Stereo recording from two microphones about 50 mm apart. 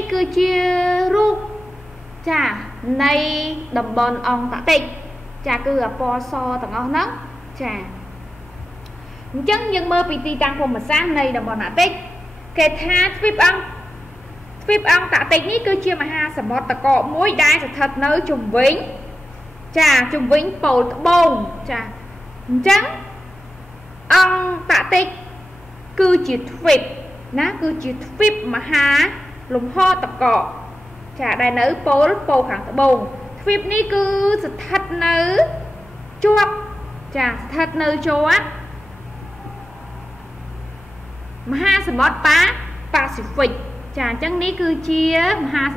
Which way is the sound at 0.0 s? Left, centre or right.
Centre.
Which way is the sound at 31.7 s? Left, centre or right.
Left.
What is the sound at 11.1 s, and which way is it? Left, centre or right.
A woman's voice, centre.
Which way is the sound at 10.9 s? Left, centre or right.
Centre.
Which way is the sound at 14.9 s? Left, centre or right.
Centre.